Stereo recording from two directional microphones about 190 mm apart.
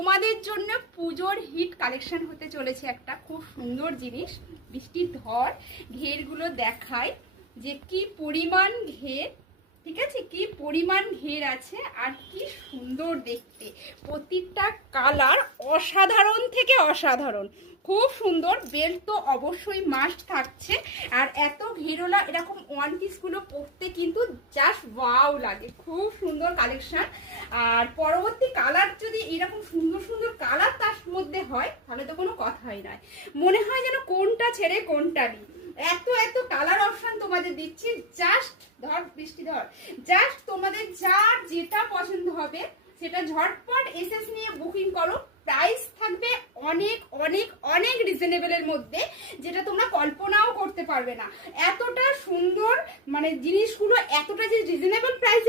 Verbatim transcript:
তোমাদের জন্য পুজোর হিট কালেকশন হতে চলেছে একটা খুব সুন্দর জিনিস। বৃষ্টির ধর ঘেরগুলো দেখায় যে কি পরিমাণ ঘের, ঠিক আছে, কি পরিমাণ ঘের আছে আর কি সুন্দর দেখতে। প্রত্যেকটা কালার অসাধারণ থেকে অসাধারণ, খুব সুন্দর। বেল্ট তো অবশ্যই মাস্ট থাকছে। আর এত ঘেরোলা এরকম ওয়ান পিসগুলো পরতে কিন্তু জাস্ট ওয়াও লাগে, খুব সুন্দর কালেকশন। আর পরবর্তী কালার যদি এরকম সুন্দর সুন্দর কালার তার মধ্যে হয় তাহলে তো কোনো কথাই নয়, মনে হয় যেন কোনটা ছেড়ে কোনটা নিই। এত এত কালার অপশন তোমাদের দিচ্ছি, জাস্ট ধর বৃষ্টি ধর জাস্ট তোমাদের যার যেটা পছন্দ হবে সেটা ঝটপট এসএস নিয়ে বুকিং করো। প্রাইস থাকবে অনেক অনেক অনেক রিজনেবলের মধ্যে, যেটা তোমরা কল্পনাও করতে পারবে না। এতটা সুন্দর মানে জিনিসগুলো এতটা যে রিজনেবল প্রাইস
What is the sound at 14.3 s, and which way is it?
A child's voice, 20° left (ahead or behind).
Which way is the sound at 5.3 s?
25° left (ahead or behind).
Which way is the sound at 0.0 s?
20° left (ahead or behind).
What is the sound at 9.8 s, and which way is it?
A woman's voice, 15° left (ahead or behind).